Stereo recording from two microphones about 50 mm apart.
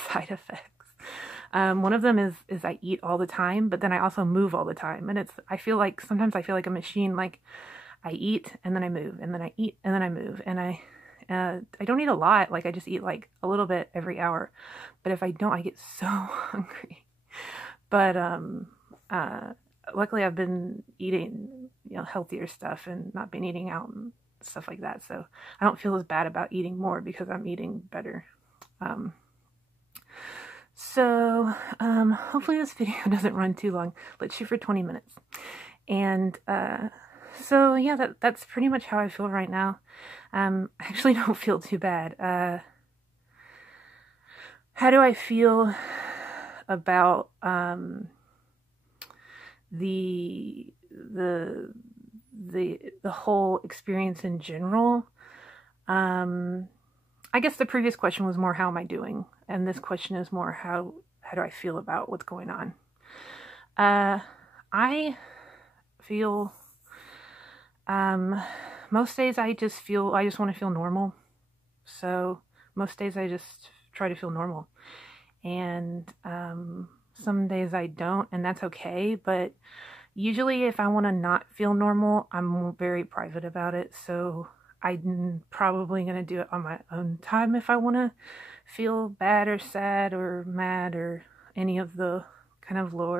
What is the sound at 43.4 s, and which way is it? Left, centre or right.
Wheeze, right.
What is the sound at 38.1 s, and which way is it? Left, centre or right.
A woman's voice, centre.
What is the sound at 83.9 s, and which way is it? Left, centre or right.
Speech, centre.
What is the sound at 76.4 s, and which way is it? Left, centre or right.
Speech, right.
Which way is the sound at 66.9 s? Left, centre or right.
Centre.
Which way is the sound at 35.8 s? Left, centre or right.
Right.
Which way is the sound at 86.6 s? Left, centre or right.
Centre.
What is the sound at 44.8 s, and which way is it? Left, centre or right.
Speech, right.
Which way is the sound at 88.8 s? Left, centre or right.
Right.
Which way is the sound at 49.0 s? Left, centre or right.
Centre.